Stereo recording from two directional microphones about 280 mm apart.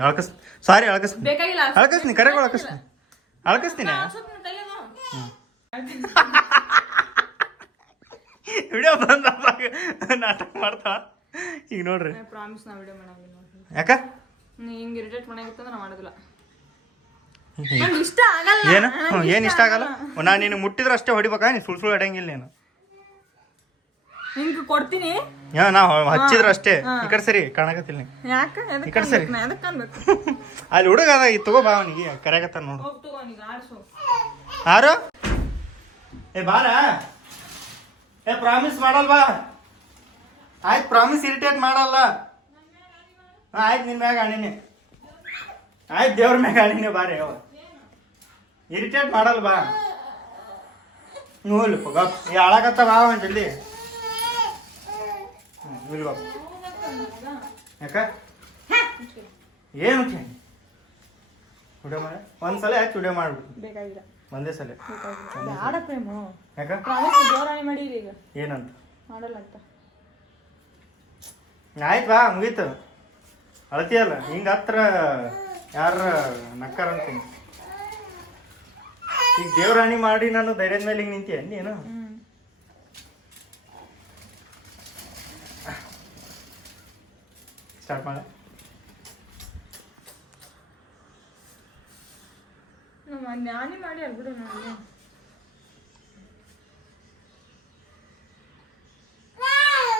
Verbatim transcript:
ಅಳಕಸ್ ಸಾರಿ ಅಳಕಸ್ ಅಳಕಸ್ನಿ ಕರೆಗೆ ಅಳಕಸ್ನಿ ಅಳಕಸ್ತೀನಿ ವಿಡಿಯೋ ಬಂದ ನಾಟಕ ಮಾಡ್ತಾ ಈಗ ನೋಡ್ರಿ ಪ್ರಾಮಿಸ್ ನಾ ವಿಡಿಯೋ ಮಾಡಂಗಿಲ್ಲ ಯಾಕ ನೀ ಹಿಂಗೆ ಇರಿಟೇಟ್ ಮಾಡಂಗಿತ್ತಂದ್ರೆ ನಾ ಮಾಡೋದಿಲ್ಲ ಇಷ್ಟ ಆಗಲ್ಲ ಏನು ಏನು ಇಷ್ಟ ಆಗಲ್ಲ ನಾನು ನೀನು ಮುಟ್ಟಿದ್ರೆ ಅಷ್ಟೇ ಹೊಡಿಬೇಕಾ ನೀನು ಸುಳ್ಳು ಸುಳ್ಳು ಹೊಡೆಯಂಗಿಲ್ಲ ನೀನು ಹಿಂಗೆ ಕೊಡ್ತೀನಿ ಹಾ ನಾ ಹಚ್ಚಿದ್ರೆ ಅಷ್ಟೇ ಈ ಕಡೆ ಸರಿ ಕಾಣಕತ್ತಿಲ್ಲ ಯಾಕೆ ಈ ಕಡೆ ಸರಿ ಅಲ್ಲಿ ಹುಡುಗ ಅದ ಈ ತಗೋ ಬಾ ಅವನಿಗೆ ಕರೆಯಕತ್ತ ನೋಡು ಯಾರು ಏ ಬಾರ ಏ ಪ್ರಾಮಿಸ್ ಮಾಡಲ್ವಾ ಆಯ್ತು ಪ್ರಾಮಿಸ್ ಇರಿಟೇಟ್ ಮಾಡಲ್ಲ ಆಯ್ತು ನಿನ್ ಮ್ಯಾಗ ಆಣಿನಿ ಆಯ್ತು ದೇವ್ರ ಮ್ಯಾಗ ಆಣಿನಿ ಬಾರಿ ಅವ ಇರಿಟೇಟ್ ಮಾಡಲ್ ಬಾ ನೋಡ್ಲಿಪ್ಪ ಗಪ್ ಈ ಹಾಳಾಗತ್ತ ಬಾ ಅವನ್ ಜಲ್ದಿ ಯಾಕ ಏನು ವಿಡಿಯೋ ಮಾಡ ಒಂದ್ಸಲ ಯಾಕೆ ವಿಡಿಯೋ ಮಾಡ್ಬಿಟ್ಟು ಒಂದೇ ಸಲ ಏನಂತ ಆಯ್ತು ಬಾ ಮುಗೀತು ಅಳತಿಯಲ್ಲ ಹಿಂಗ ಹತ್ರ ಯಾರ ನಕ್ಕಾರ ಅಂತೀನಿ ಈಗ ದೇವ್ರಾಣಿ ಮಾಡಿ ನಾನು ಧೈರ್ಯದ ಮೇಲೆ ಹಿಂಗೆ ನಿಂತೀಯ ನೀನು ಸ್ಟಾರ್ಟ್ ಮಾಡ ನಾನೇ ಮಾಡಿ ಅಲ್ಬಿಡು ನಾನು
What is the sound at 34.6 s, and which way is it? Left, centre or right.
Speech, centre.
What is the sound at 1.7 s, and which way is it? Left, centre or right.
A woman's voice, centre.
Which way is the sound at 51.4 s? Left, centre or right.
Centre.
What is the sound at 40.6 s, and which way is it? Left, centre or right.
A man's voice, centre.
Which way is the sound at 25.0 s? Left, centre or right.
Centre.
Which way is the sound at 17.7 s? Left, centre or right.
Centre.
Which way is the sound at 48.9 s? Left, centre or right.
Centre.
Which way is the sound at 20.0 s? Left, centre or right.
Centre.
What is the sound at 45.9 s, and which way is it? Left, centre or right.
A man's voice, centre.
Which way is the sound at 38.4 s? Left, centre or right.
Centre.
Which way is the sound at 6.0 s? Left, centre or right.
Centre.